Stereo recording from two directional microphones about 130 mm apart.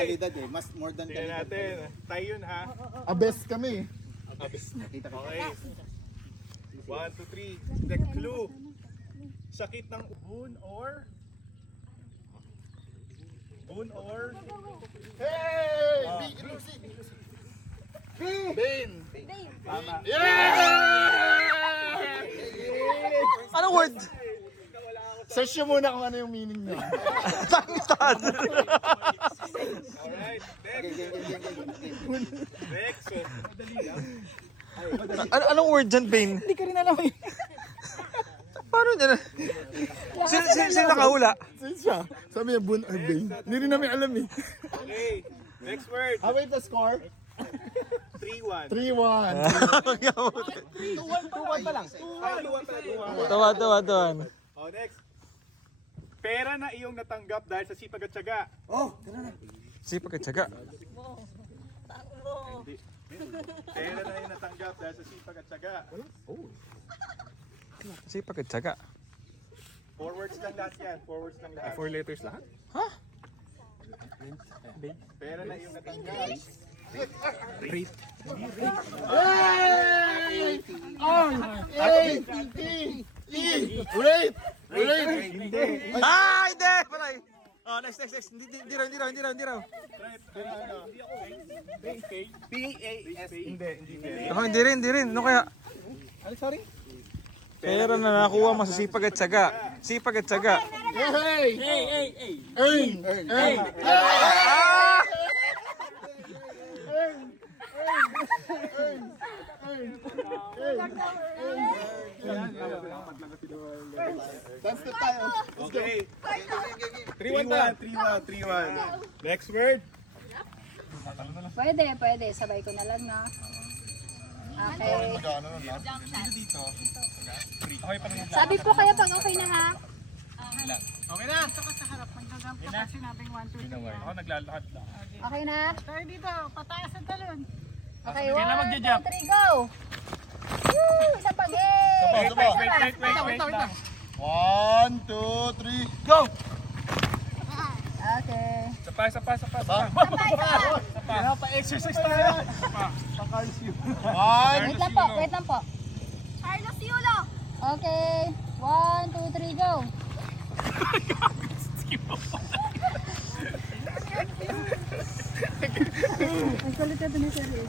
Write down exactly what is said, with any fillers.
Kalidad eh, mas more than kalidad. Tingnan natin, tayo yun ha. Abes kami. Abes. Okay. One, two, three. The clue. Sakit ng bone or bone or hey! Uh, big Lucy! Bane! Tama. Yeah! Ano word? Search nyo muna kung ano yung meaning nyo. Tangitad! Alright, next. Next. Ano, anong word dyan, Bane? Hindi ka rin alam eh. Paano niya na? Sino, sino, sino nakahula? Sino siya? Sabi niya, Boon or Bane. Hindi rin namin alam eh. Okay, next word. Ah, wait, the score? three one. three one. two one pa lang. two one pa lang. Tawa, tawa, tawa. Oh, next. Pera na iyong natanggap dahil sa sipag at tiyaga. Oh, gano'n na. Sipag at tiyaga. Pera na iyong natanggap dahil sa sipag at tiyaga. Oh. Sipag at tiyaga. Four words lang lahat yan. Four words lang lahat. Four letters lahat? Ha? Pera na iyong natanggap. Rate. Hey! On! Hey! Rate! Rate! Ah! Hindi! Palay! Oh, next, next, next. Hindi, hindi raw, hindi raw, hindi raw, hindi raw. P A S. Hindi, hindi. Ako, hindi rin, hindi rin. Ano kaya? Ano, sorry? Pera na nakuha mo sa sipag at tiyaga. Sipag at tiyaga. Hey! Hey! Hey! Hey! Earn! Earn! Earn! Ah! Earn! Earn! Earn! That's the tayo. Okay. three one, three one, three one. Next word. Pwede, pwede. Sabay ko na lang na. Okay. Sabi po kayo pag okay na ha. Okay na. Saka sa harap. Pagdadamp ka kasi sinabing one, two, three. Ako naglalakad lang. Okay na? Tayo dito. Pataas ang talon. Okay, one, two, three, go! Woo! Isa pa, game! Wait, wait, wait, wait, wait, wait lang. One, two, three, go! Okay. Sapa, sapa, sapa, sapa. Sapa, pa-exercise tayo. Sapa. Pa-Carlos Yulo. Wait lang po, wait lang po. Carlos Yulo! Okay. One, two, three, go! Skip mo po. Ang kulit na ito ni Sir.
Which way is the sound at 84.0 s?
40° left (ahead or behind).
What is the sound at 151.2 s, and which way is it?
Speech, 30° left (ahead or behind).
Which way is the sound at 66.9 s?
30° right (ahead or behind).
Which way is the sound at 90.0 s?
30° right (ahead or behind).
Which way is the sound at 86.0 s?
30° left (ahead or behind).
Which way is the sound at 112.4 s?
5° left (ahead or behind).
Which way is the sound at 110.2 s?
5° left (ahead or behind).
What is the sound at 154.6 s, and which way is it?
Speech, centre (ahead or behind).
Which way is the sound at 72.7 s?
40° left (ahead or behind).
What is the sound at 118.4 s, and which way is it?
Speech, 20° right (ahead or behind).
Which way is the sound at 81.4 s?
5° left (ahead or behind).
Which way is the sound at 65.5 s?
40° left (ahead or behind).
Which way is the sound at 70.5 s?
20° left (ahead or behind).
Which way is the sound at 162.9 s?
Centre (ahead or behind).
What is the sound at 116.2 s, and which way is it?
Speech, 5° left (ahead or behind).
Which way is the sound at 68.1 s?
25° left (ahead or behind).